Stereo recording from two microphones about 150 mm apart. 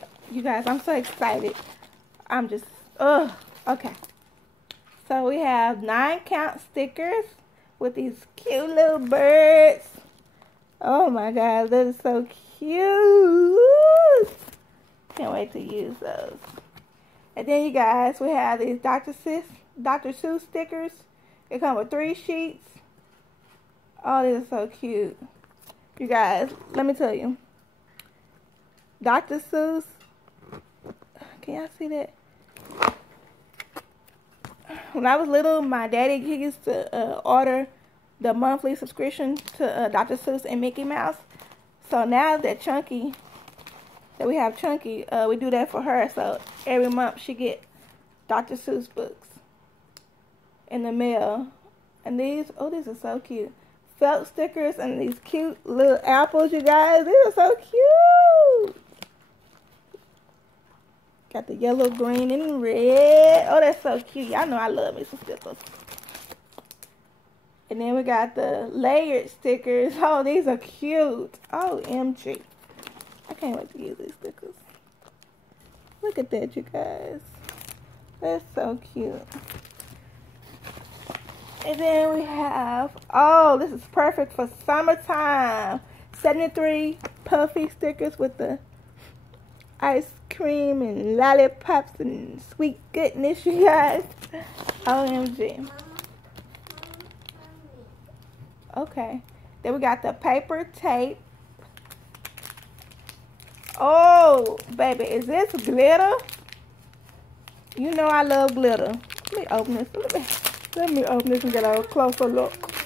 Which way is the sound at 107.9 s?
Centre (ahead or behind).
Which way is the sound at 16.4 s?
25° right (ahead or behind).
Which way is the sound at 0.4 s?
Centre (ahead or behind).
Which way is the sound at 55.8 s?
5° right (ahead or behind).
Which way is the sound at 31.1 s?
Centre (ahead or behind).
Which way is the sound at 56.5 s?
30° right (ahead or behind).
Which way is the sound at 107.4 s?
15° right (ahead or behind).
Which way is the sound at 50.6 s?
Centre (ahead or behind).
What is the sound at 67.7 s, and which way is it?
Speech, centre (ahead or behind).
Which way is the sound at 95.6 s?
25° right (ahead or behind).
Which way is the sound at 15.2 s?
5° right (ahead or behind).